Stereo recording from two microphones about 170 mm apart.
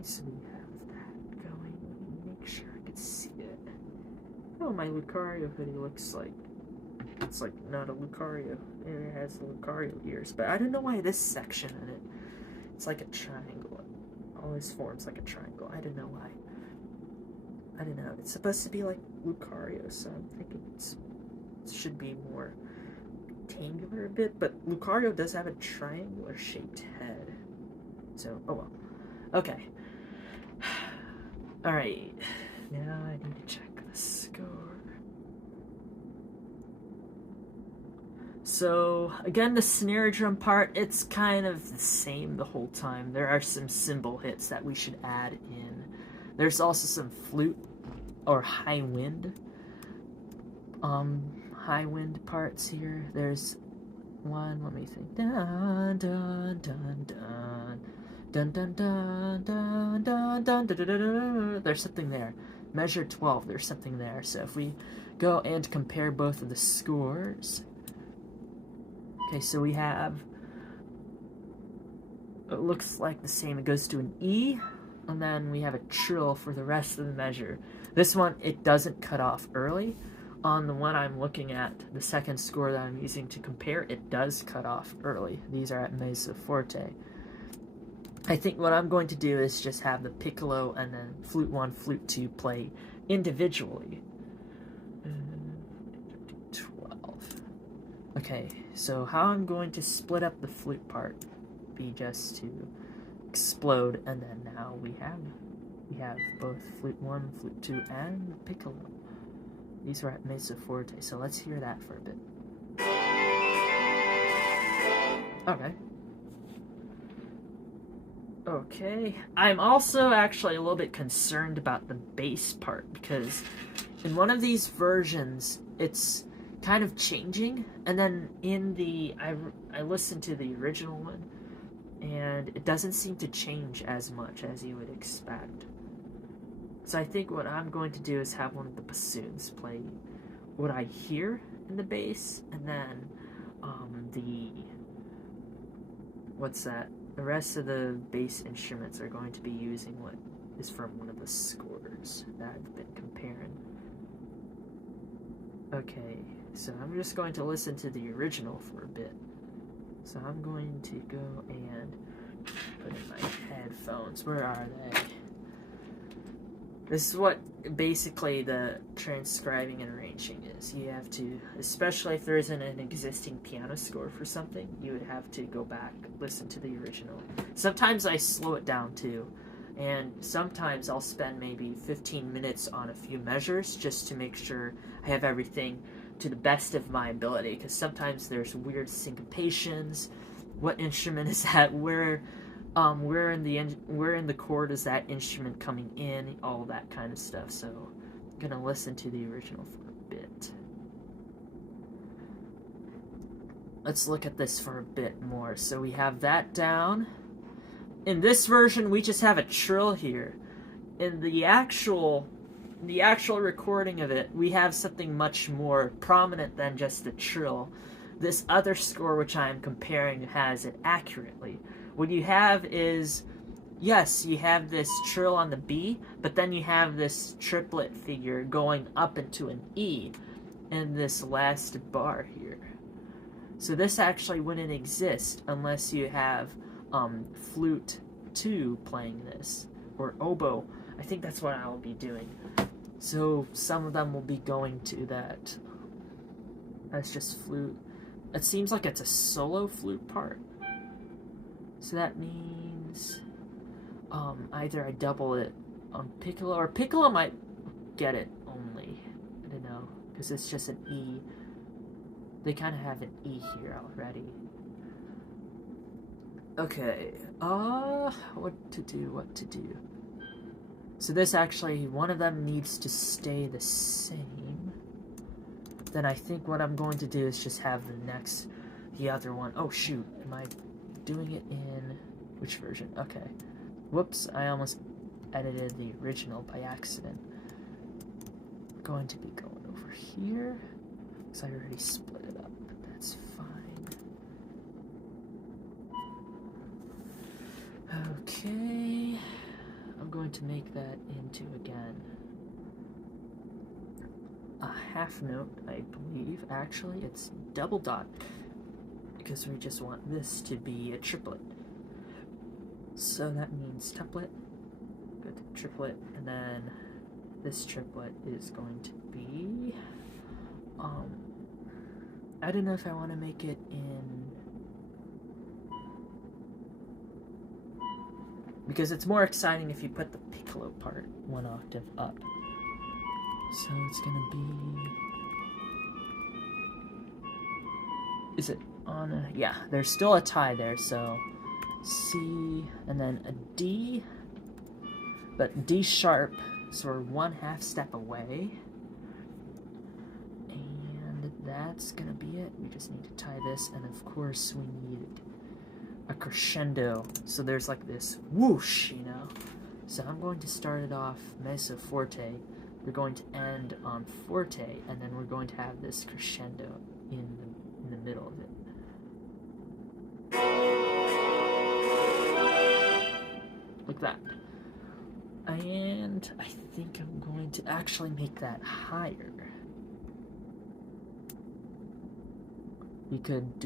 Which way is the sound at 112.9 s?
30° right (ahead or behind).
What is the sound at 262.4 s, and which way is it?
Speech, 25° left (ahead or behind).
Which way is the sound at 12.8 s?
15° left (ahead or behind).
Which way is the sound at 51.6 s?
20° left (ahead or behind).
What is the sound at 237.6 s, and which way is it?
Speech, 25° left (ahead or behind).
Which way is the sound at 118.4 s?
15° left (ahead or behind).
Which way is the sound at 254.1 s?
25° left (ahead or behind).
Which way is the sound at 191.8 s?
20° left (ahead or behind).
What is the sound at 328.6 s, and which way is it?
Speech, 20° left (ahead or behind).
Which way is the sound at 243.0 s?
25° left (ahead or behind).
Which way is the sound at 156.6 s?
15° left (ahead or behind).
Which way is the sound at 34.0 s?
10° left (ahead or behind).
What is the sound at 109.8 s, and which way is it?
Speech, 20° left (ahead or behind).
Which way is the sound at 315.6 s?
25° left (ahead or behind).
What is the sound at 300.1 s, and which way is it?
Speech, 30° left (ahead or behind).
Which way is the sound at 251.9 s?
25° left (ahead or behind).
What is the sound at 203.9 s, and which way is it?
Speech, 25° left (ahead or behind).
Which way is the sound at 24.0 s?
20° left (ahead or behind).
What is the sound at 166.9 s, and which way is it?
Speech, 15° left (ahead or behind).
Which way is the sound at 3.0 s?
20° left (ahead or behind).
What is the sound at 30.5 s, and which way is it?
Gasp, 5° left (ahead or behind).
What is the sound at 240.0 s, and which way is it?
Speech, 20° left (ahead or behind).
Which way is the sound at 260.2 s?
25° left (ahead or behind).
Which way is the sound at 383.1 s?
25° left (ahead or behind).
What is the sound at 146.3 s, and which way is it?
Speech, 15° left (ahead or behind).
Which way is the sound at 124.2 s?
20° left (ahead or behind).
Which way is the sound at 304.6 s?
25° left (ahead or behind).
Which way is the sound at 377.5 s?
30° left (ahead or behind).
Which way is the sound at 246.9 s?
20° left (ahead or behind).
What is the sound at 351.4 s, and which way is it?
Speech, 20° left (ahead or behind).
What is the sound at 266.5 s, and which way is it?
Speech, 20° left (ahead or behind).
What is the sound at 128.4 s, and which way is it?
Speech, 5° left (ahead or behind).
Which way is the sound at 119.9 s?
10° left (ahead or behind).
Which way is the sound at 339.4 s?
15° left (ahead or behind).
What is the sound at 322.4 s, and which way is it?
Speech, 15° left (ahead or behind).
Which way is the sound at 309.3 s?
25° left (ahead or behind).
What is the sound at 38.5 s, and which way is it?
Speech, 15° left (ahead or behind).